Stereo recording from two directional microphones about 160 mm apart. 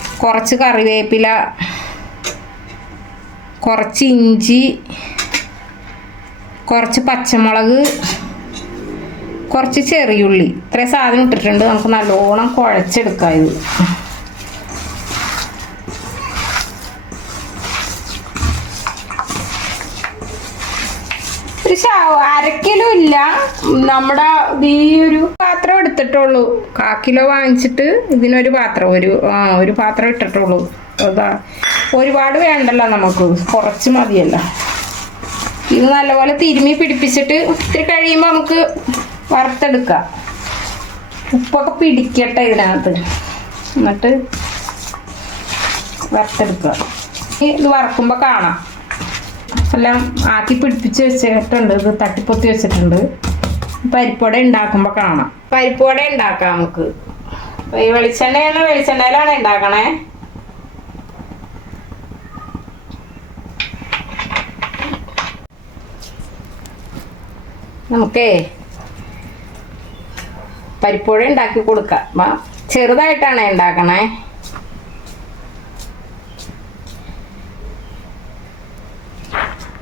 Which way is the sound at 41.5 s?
55° left (ahead or behind).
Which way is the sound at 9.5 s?
60° left (ahead or behind).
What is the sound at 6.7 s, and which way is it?
A woman's voice, 85° left.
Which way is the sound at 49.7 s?
90° left.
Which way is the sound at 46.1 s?
55° left (ahead or behind).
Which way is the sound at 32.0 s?
90° left.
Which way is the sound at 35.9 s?
70° left (ahead or behind).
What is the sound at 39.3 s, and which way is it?
Speech, 50° left (ahead or behind).